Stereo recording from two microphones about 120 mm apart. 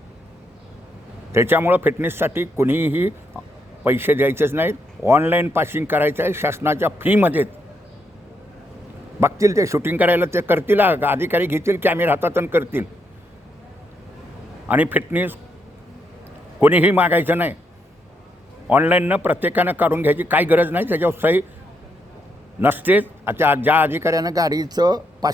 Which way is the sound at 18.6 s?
15° right (ahead or behind).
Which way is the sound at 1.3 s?
20° right (ahead or behind).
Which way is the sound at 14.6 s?
15° right (ahead or behind).